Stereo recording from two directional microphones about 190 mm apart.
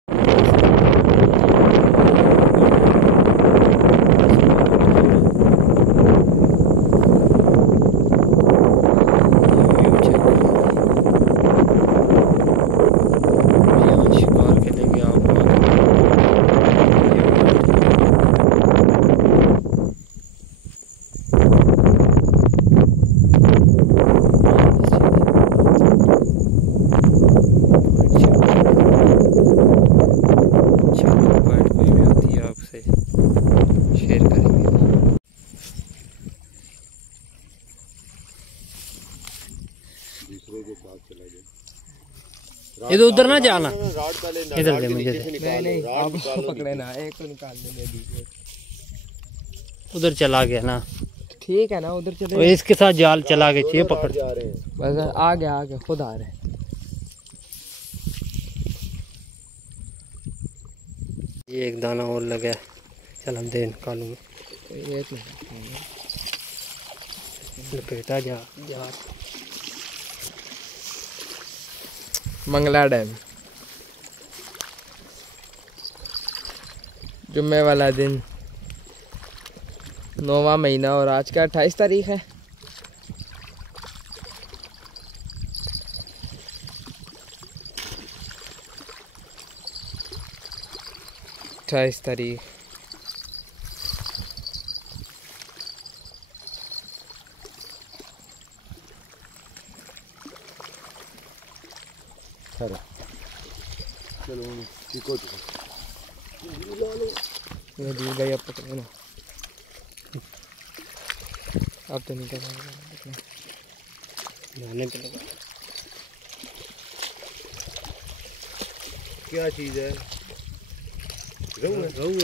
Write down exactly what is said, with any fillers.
इधर उधर ना जाना, इधर दे मुझे। नहीं नहीं आप पकड़े ना, एक को निकाल लेंगे दूसरे। उधर चला गया ना, ठीक है ना, उधर चले। इसके साथ जाल चला के चाहिए पकड़ जा रहे हैं, बस आ गया आ गया, खुद आ रहे हैं। ये एक दाना और लगा, चल हम दे निकालूंगे। लपेटा जा जा मंगला डैम। जुम्मे वाला दिन, नौवां महीना, और आज का अट्ठाईस तारीख है। अट्ठाईस तारीख चलो ठीक हो चुका। ये दूर गई, अब पकड़ो ना, अब तो नहीं कर रहा जाने के लगा। क्या चीज़ है? रहू है, रहू है।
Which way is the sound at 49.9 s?
Centre (ahead or behind).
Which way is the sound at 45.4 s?
55° left (ahead or behind).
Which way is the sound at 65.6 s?
35° right (ahead or behind).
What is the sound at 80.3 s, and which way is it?
Speech, 20° right (ahead or behind).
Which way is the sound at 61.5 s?
10° right (ahead or behind).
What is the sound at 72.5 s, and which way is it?
Speech, 5° right (ahead or behind).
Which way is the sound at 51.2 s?
20° right (ahead or behind).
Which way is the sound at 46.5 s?
20° left (ahead or behind).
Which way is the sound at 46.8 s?
Centre (ahead or behind).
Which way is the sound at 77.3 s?
20° right (ahead or behind).